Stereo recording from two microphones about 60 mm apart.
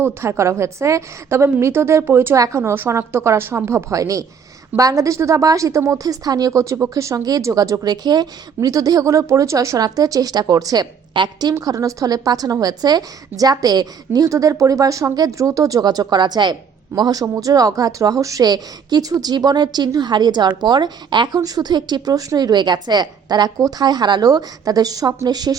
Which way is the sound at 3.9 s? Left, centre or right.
Right.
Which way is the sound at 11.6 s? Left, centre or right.
Right.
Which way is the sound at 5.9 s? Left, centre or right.
Right.